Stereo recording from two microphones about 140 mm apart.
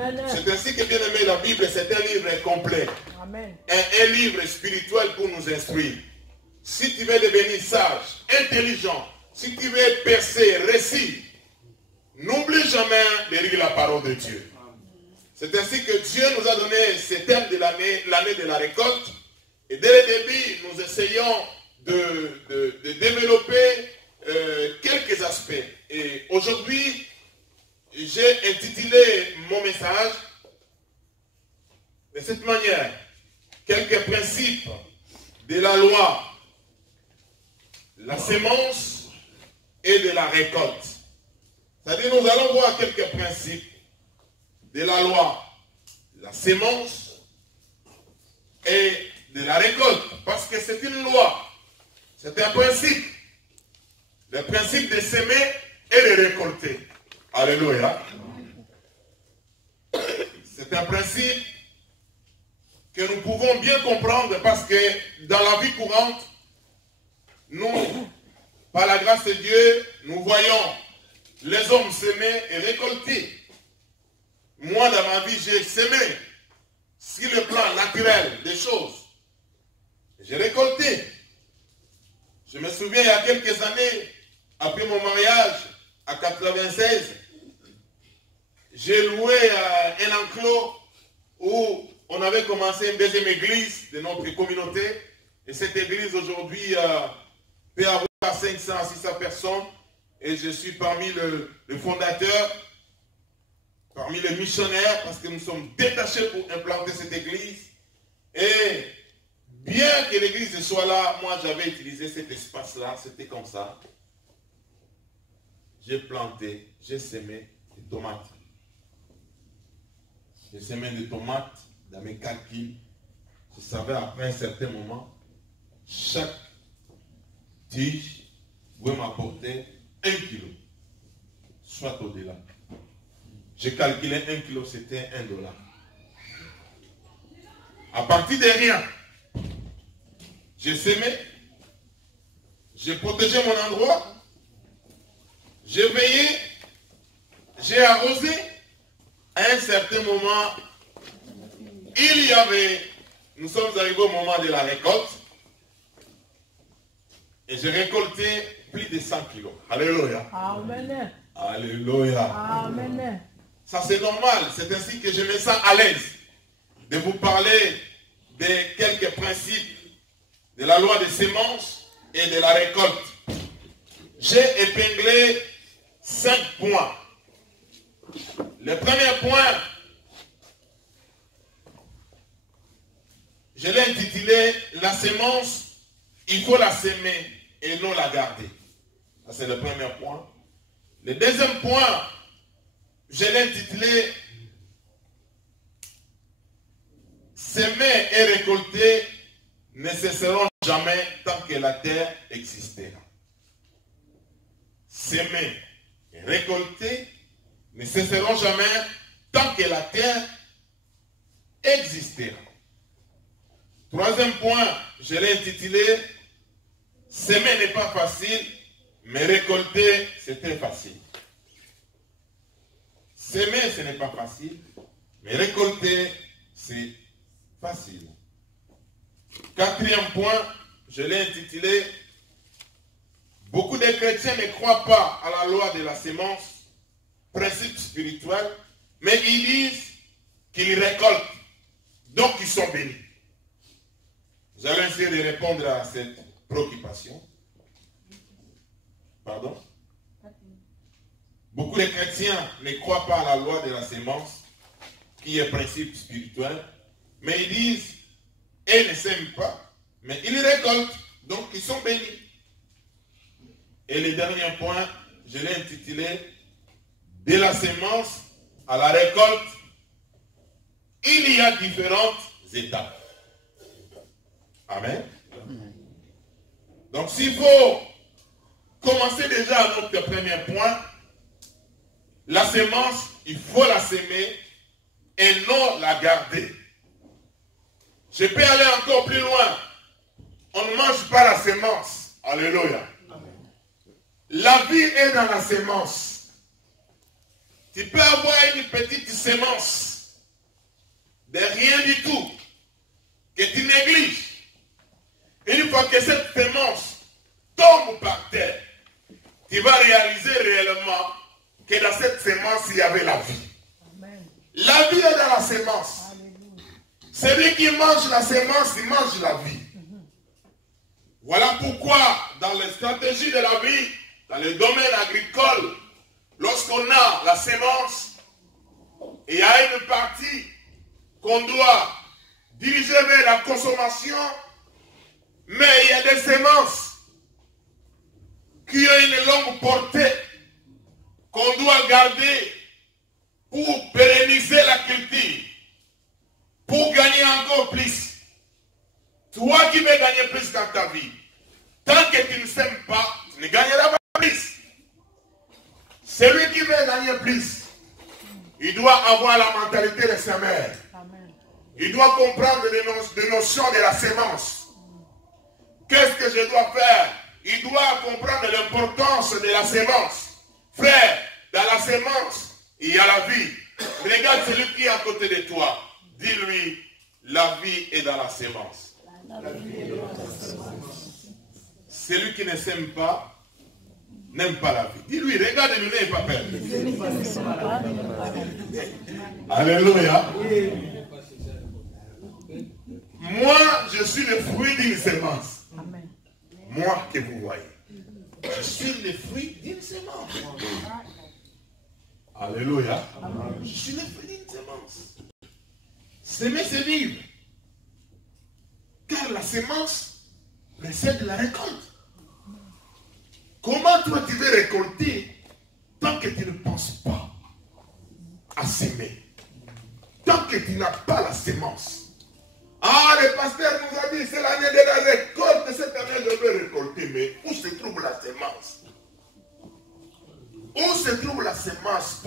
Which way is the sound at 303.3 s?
15° right (ahead or behind).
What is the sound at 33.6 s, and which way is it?
Music, 15° right (ahead or behind).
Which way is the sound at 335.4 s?
20° right (ahead or behind).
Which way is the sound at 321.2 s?
15° right (ahead or behind).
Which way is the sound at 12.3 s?
20° right (ahead or behind).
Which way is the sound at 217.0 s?
15° right (ahead or behind).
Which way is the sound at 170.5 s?
15° right (ahead or behind).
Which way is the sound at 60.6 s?
20° right (ahead or behind).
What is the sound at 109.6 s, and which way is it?
A man's voice, 15° right (ahead or behind).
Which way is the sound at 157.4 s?
15° right (ahead or behind).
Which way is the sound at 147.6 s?
15° right (ahead or behind).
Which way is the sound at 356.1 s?
15° right (ahead or behind).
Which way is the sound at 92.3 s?
20° right (ahead or behind).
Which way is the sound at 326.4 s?
15° right (ahead or behind).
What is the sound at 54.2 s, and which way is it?
A man's voice, 20° right (ahead or behind).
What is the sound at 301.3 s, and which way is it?
A man's voice, 15° right (ahead or behind).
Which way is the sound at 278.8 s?
15° right (ahead or behind).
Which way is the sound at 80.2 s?
20° right (ahead or behind).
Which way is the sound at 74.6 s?
20° right (ahead or behind).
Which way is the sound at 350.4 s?
15° right (ahead or behind).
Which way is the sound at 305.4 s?
15° right (ahead or behind).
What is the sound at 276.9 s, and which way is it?
Speech, 15° right (ahead or behind).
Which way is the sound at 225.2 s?
10° right (ahead or behind).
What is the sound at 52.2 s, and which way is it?
A man's voice, 20° right (ahead or behind).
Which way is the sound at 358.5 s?
15° right (ahead or behind).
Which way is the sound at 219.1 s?
10° right (ahead or behind).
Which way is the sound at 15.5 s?
20° right (ahead or behind).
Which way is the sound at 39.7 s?
15° right (ahead or behind).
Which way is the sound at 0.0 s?
20° right (ahead or behind).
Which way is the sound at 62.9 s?
15° right (ahead or behind).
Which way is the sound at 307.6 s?
15° right (ahead or behind).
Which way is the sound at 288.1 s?
15° right (ahead or behind).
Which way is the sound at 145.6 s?
10° right (ahead or behind).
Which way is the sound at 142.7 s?
15° right (ahead or behind).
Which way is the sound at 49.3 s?
20° right (ahead or behind).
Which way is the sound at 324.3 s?
20° right (ahead or behind).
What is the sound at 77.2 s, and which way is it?
Speech, 20° right (ahead or behind).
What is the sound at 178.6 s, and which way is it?
A man's voice, 15° right (ahead or behind).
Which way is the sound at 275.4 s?
30° right (ahead or behind).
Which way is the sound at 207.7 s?
15° right (ahead or behind).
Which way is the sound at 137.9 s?
15° right (ahead or behind).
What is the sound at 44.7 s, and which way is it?
A man's voice, 15° right (ahead or behind).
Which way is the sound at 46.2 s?
20° right (ahead or behind).